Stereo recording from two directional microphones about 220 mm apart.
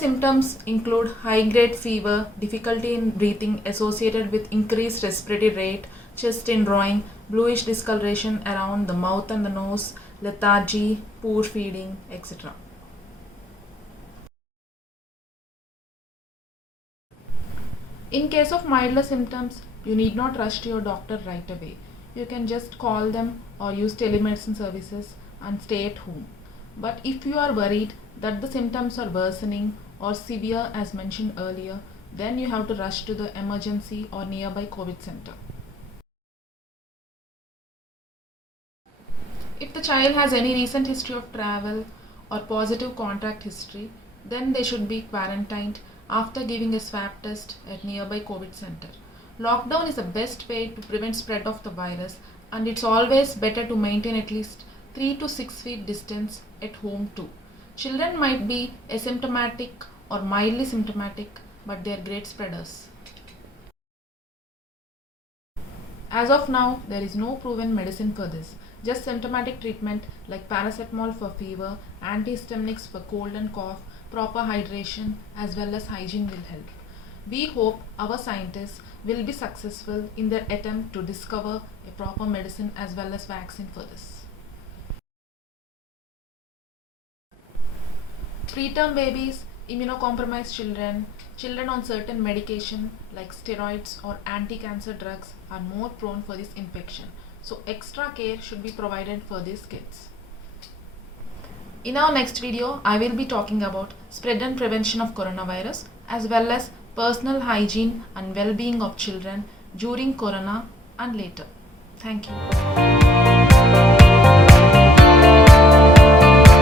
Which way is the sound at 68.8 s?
20° left (ahead or behind).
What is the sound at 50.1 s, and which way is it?
A woman's voice, 15° left (ahead or behind).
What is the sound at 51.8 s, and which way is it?
A woman's voice, 15° left (ahead or behind).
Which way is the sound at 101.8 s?
5° left (ahead or behind).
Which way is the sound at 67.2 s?
20° left (ahead or behind).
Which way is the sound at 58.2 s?
15° left (ahead or behind).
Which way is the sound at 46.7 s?
15° left (ahead or behind).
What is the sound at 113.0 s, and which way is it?
Music, centre (ahead or behind).